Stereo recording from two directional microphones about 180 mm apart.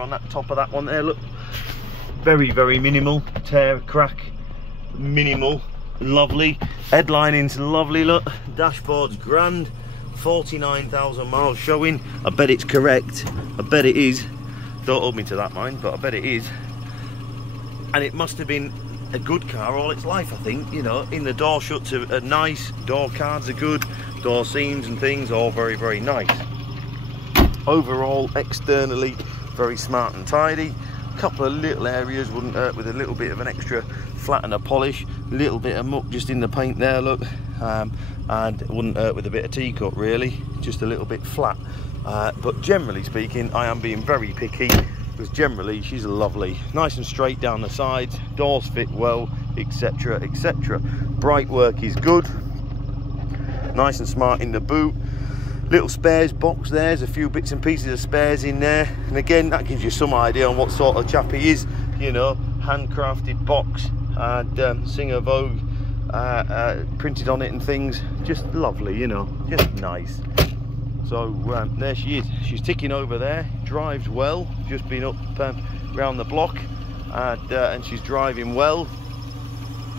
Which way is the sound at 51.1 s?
25° right (ahead or behind).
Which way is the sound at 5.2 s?
40° right (ahead or behind).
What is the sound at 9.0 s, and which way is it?
Speech, 35° left (ahead or behind).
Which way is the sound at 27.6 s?
20° right (ahead or behind).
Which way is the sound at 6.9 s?
15° right (ahead or behind).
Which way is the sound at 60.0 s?
Centre (ahead or behind).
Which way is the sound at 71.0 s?
15° right (ahead or behind).